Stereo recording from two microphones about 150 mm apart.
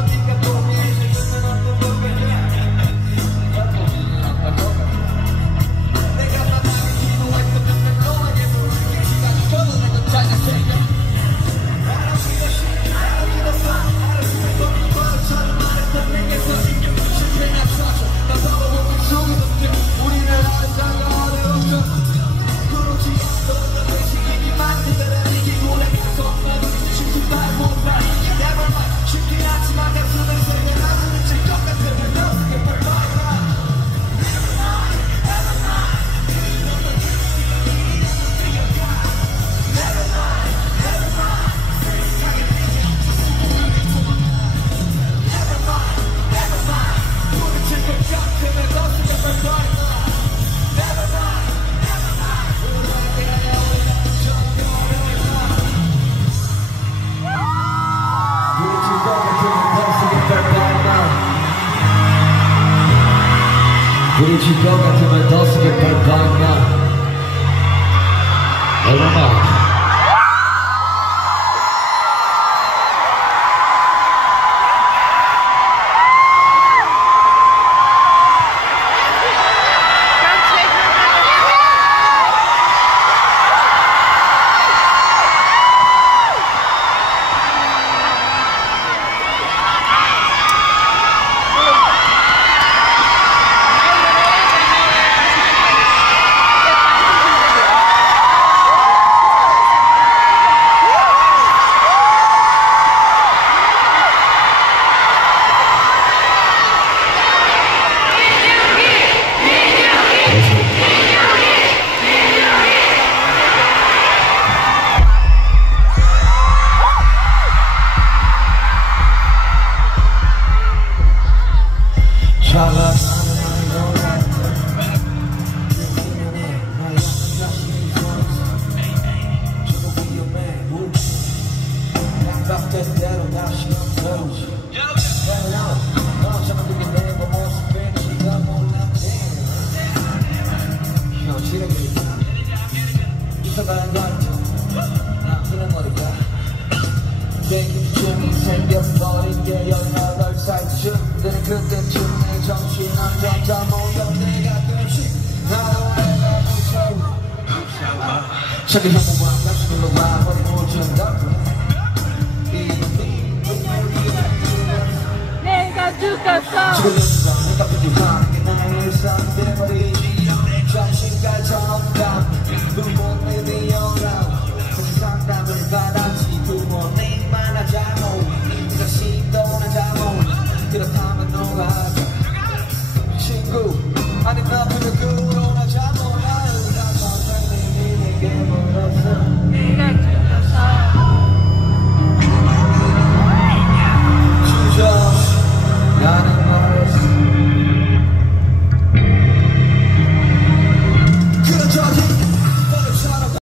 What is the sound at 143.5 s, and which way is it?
Music, 45° left (ahead or behind).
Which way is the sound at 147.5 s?
45° left (ahead or behind).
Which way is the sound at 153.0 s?
40° left (ahead or behind).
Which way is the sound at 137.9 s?
45° left (ahead or behind).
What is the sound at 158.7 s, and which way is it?
Speech, 45° left (ahead or behind).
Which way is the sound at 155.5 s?
40° left (ahead or behind).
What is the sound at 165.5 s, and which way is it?
Music, 5° right (ahead or behind).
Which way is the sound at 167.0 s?
50° left (ahead or behind).